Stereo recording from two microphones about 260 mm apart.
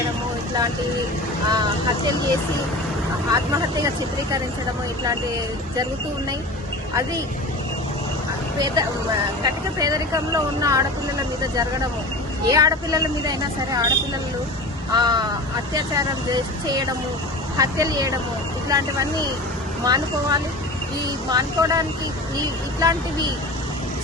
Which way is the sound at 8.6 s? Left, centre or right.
Centre.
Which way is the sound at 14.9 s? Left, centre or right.
Centre.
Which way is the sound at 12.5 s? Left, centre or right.
Centre.